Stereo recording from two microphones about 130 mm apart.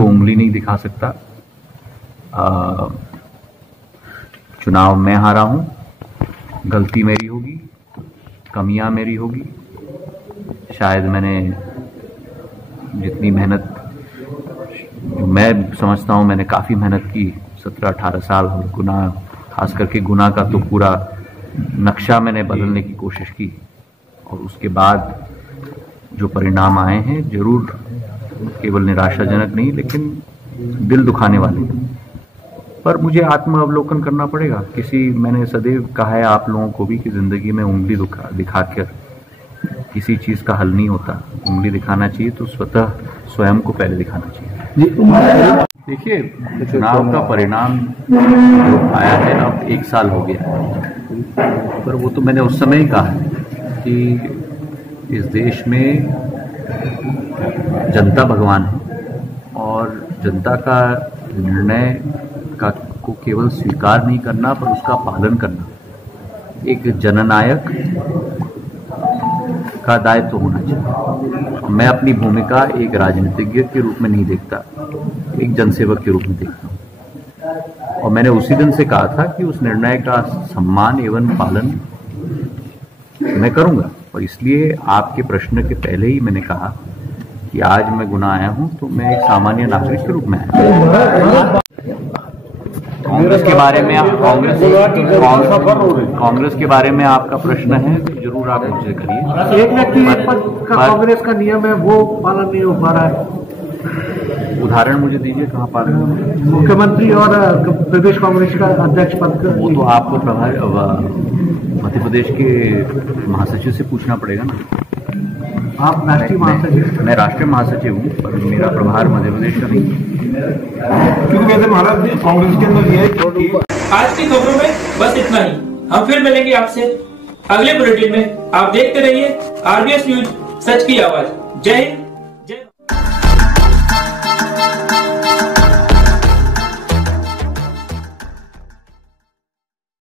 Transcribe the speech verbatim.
उंगली नहीं दिखा सकता। आ, चुनाव मैं हारा हूं, गलती मेरी होगी, कमियां मेरी होगी। शायद मैंने जितनी मेहनत, मैं समझता हूं मैंने काफी मेहनत की, सत्रह अठारह साल गुनाह, खास करके गुनाह का तो पूरा नक्शा मैंने बदलने की कोशिश की, और उसके बाद जो परिणाम आए हैं जरूर केवल निराशाजनक नहीं लेकिन दिल दुखाने वाले। पर मुझे आत्म अवलोकन करना पड़ेगा। किसी, मैंने सदैव कहा है आप लोगों को भी कि जिंदगी में उंगली दिखा दिखाकर किसी चीज का हल नहीं होता। उंगली दिखाना चाहिए तो स्वतः स्वयं को पहले दिखाना चाहिए। देखिए, चुनाव का परिणाम जो आया है अब एक साल हो गया, पर वो तो मैंने उस समय ही कहा कि इस देश में जनता भगवान है और जनता का निर्णय का को केवल स्वीकार नहीं करना पर उसका पालन करना एक जननायक का दायित्व होना चाहिए। मैं अपनी भूमिका एक राजनीतिज्ञ के रूप में नहीं देखता, एक जनसेवक के रूप में देखता हूँ। और मैंने उसी दिन से कहा था कि उस निर्णय का सम्मान एवं पालन मैं करूंगा। और इसलिए आपके प्रश्न के पहले ही मैंने कहा कि आज मैं गुनाह आया हूं तो मैं एक सामान्य नागरिक के रूप में आया। कांग्रेस के बारे में कांग्रेस कांग्रेस के बारे में आपका प्रश्न है, जरूर आप मुझसे करिए। एक व्यक्ति का कांग्रेस का नियम है वो पालन नहीं हो पा रहा है। उदाहरण मुझे दीजिए, कहाँ पालन? मुख्यमंत्री और प्रदेश कांग्रेस का अध्यक्ष पद। वो तो आपको प्रभारी मध्य प्रदेश के महासचिव से पूछना पड़ेगा ना। आप राष्ट्रीय महासचिव? मैं राष्ट्रीय महासचिव हूँ पर मेरा प्रभार मध्य प्रदेश का नहीं। क्योंकि कहते महाराज कांग्रेस के अंदर ये आज की खबरों में बस इतना ही। हम फिर मिलेंगे आपसे अगले बुलेटिन में। आप देखते रहिए आरबीएस न्यूज, सच की आवाज। जय हिंद।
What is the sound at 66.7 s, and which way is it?
Speech, 20° right (ahead or behind).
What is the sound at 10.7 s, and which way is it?
Speech, 15° right (ahead or behind).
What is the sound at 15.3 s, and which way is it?
Speech, 15° right (ahead or behind).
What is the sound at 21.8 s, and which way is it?
A man's voice, 15° right (ahead or behind).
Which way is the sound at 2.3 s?
15° right (ahead or behind).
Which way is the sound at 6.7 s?
20° right (ahead or behind).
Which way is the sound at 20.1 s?
Centre (ahead or behind).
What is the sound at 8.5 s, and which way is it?
Speech, 15° right (ahead or behind).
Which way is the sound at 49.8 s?
10° right (ahead or behind).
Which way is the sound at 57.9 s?
10° right (ahead or behind).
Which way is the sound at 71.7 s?
15° right (ahead or behind).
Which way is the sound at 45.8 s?
20° right (ahead or behind).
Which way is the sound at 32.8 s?
5° right (ahead or behind).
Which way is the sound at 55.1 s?
15° right (ahead or behind).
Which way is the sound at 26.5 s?
5° right (ahead or behind).